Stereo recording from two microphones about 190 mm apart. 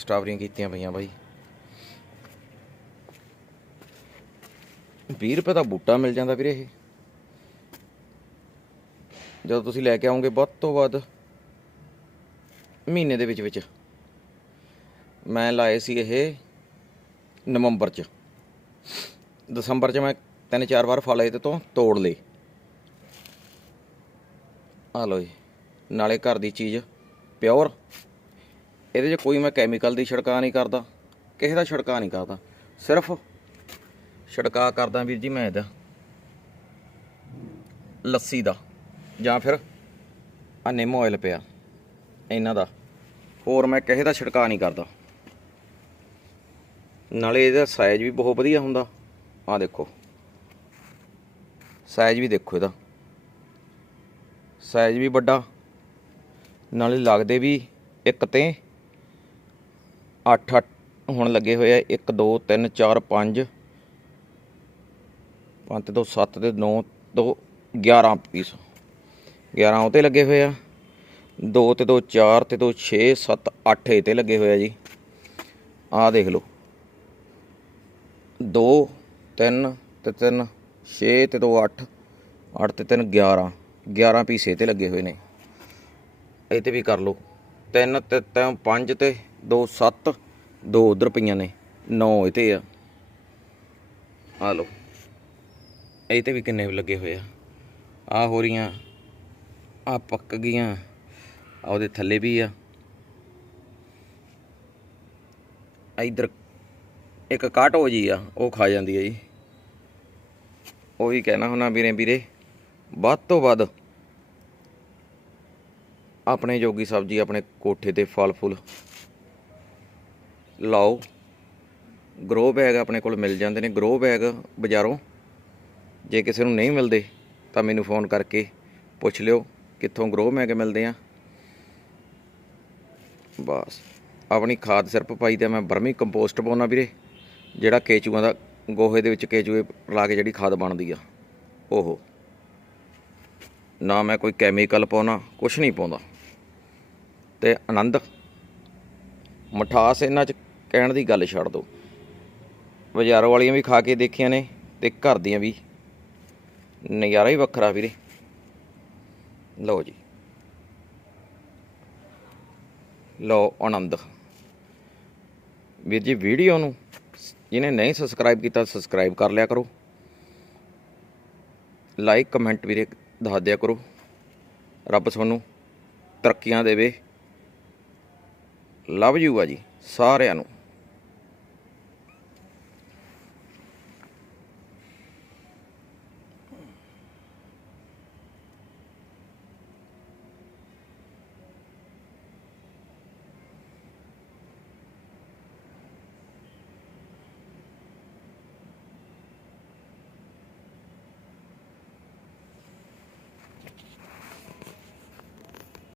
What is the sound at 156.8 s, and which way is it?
Speech, 5° right (ahead or behind).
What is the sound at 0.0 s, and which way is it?
Speech, centre (ahead or behind).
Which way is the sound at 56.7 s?
Centre (ahead or behind).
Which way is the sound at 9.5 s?
Centre (ahead or behind).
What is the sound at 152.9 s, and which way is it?
A man's voice, 5° right (ahead or behind).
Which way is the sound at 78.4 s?
25° right (ahead or behind).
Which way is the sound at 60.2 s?
Centre (ahead or behind).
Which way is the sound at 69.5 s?
10° right (ahead or behind).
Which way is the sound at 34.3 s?
Centre (ahead or behind).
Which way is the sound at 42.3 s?
5° right (ahead or behind).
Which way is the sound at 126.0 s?
Centre (ahead or behind).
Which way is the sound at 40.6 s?
5° left (ahead or behind).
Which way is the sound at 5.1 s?
Centre (ahead or behind).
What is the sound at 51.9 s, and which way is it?
Speech, centre (ahead or behind).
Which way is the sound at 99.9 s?
Centre (ahead or behind).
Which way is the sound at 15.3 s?
Centre (ahead or behind).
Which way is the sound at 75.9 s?
15° right (ahead or behind).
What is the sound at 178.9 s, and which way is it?
Speech, centre (ahead or behind).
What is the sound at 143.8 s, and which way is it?
A man's voice, centre (ahead or behind).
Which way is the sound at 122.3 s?
Centre (ahead or behind).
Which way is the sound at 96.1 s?
5° right (ahead or behind).